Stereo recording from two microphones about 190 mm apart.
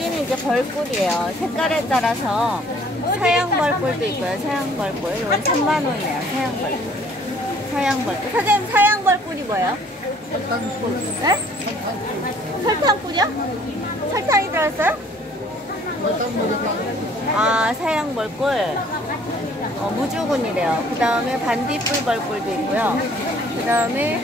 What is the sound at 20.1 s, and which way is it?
A woman's voice, 5° right (ahead or behind).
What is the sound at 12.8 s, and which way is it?
Chatter, 20° right (ahead or behind).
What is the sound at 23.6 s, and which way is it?
Speech, 10° right (ahead or behind).